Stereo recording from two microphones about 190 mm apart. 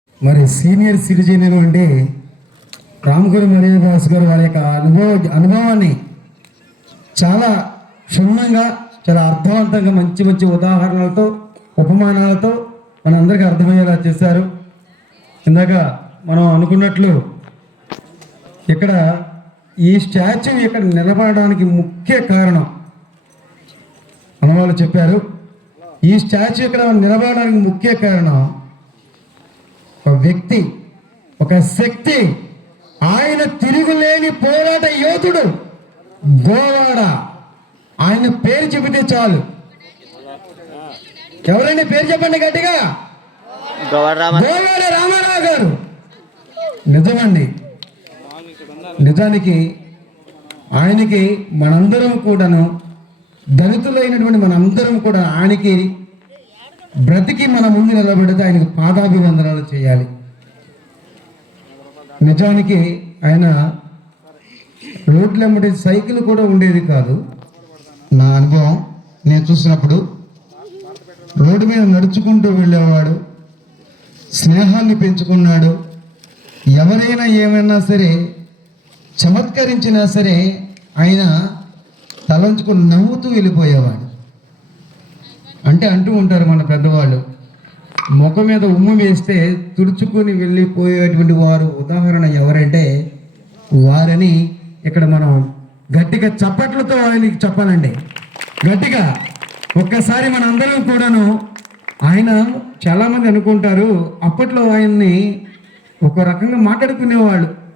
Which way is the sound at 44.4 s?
55° right (ahead or behind).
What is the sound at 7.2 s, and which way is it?
A man's voice, 50° right (ahead or behind).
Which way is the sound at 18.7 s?
50° right (ahead or behind).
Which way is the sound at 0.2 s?
50° right (ahead or behind).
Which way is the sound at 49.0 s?
55° right (ahead or behind).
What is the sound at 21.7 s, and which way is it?
A man's voice, 55° right (ahead or behind).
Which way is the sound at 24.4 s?
55° right (ahead or behind).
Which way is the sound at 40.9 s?
60° right (ahead or behind).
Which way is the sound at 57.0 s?
55° right (ahead or behind).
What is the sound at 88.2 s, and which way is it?
A man's voice, 50° right (ahead or behind).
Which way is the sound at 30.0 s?
50° right (ahead or behind).